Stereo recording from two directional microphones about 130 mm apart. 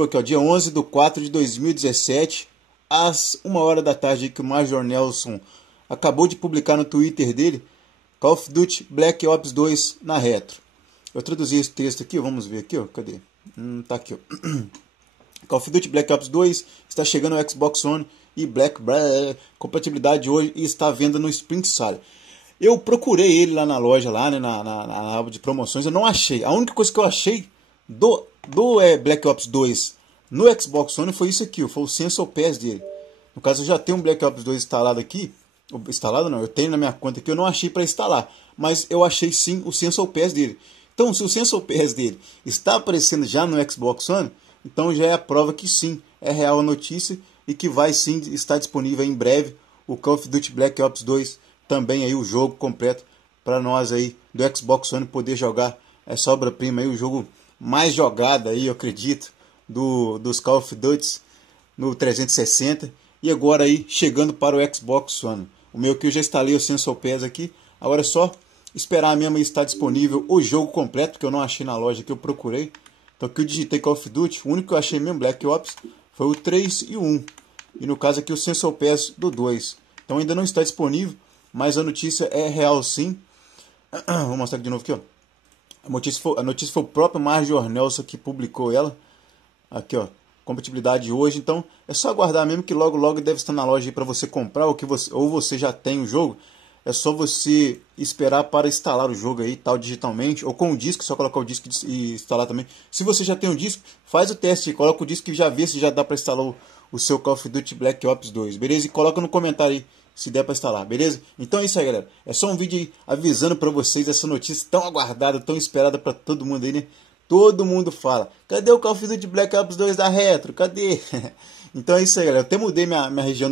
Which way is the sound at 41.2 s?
45° left (ahead or behind).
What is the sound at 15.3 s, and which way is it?
Speech, 50° left (ahead or behind).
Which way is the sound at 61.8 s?
30° left (ahead or behind).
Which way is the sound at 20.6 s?
40° left (ahead or behind).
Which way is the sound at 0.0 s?
45° left (ahead or behind).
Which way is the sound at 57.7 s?
45° left (ahead or behind).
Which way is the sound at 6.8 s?
35° left (ahead or behind).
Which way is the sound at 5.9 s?
50° left (ahead or behind).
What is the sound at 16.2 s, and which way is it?
Speech, 35° left (ahead or behind).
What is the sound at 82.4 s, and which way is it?
Speech, 45° left (ahead or behind).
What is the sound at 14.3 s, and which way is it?
Speech, 20° left (ahead or behind).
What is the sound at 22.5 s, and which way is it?
A man's voice, 60° left (ahead or behind).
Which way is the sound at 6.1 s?
35° left (ahead or behind).